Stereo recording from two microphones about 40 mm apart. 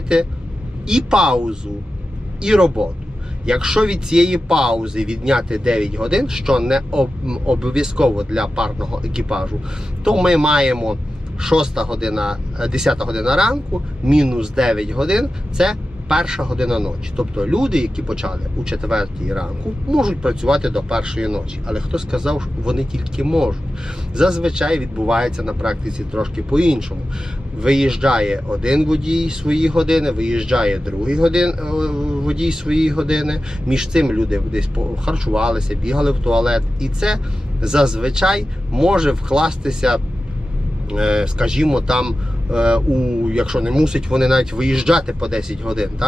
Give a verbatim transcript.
і паузу, і роботу. Якщо від цієї паузи відняти дев'ять годин, що не обов'язково для парного екіпажу, то ми маємо шоста година, десята година ранку, мінус дев'ять годин – це перша година ночі. Тобто люди, які почали у четвертій ранку, можуть працювати до першої ночі. Але хто сказав, що вони тільки можуть? Зазвичай відбувається на практиці трошки по-іншому. Виїжджає один водій свої години, виїжджає другий годин, водій свої години. Між цим люди десь харчувалися, бігали в туалет. І це зазвичай може вкластися, скажімо, там, у, якщо не мусить вони навіть виїжджати по десять годин. Так?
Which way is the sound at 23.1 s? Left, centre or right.
Centre.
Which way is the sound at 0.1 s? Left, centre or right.
Centre.